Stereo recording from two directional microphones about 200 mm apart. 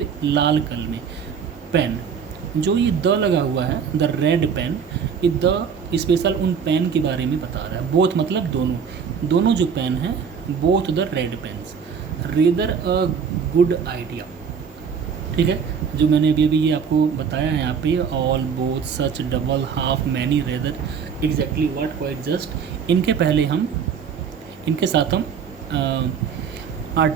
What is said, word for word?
लाल कलमी पेन, जो ये द लगा हुआ है द रेड पेन, ये द स्पेशल उन पेन के बारे में बता रहा है। बोथ मतलब दोनों, दोनों जो पेन हैं both the red pens, rather a good idea. ठीक है, जो मैंने अभी अभी ये आपको बताया है यहाँ पे, all both such double half many rather exactly what quite just, इनके पहले हम इनके साथ हम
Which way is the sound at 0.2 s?
60° right (ahead or behind).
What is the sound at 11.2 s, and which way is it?
Speech, 60° right (ahead or behind).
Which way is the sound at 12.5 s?
55° right (ahead or behind).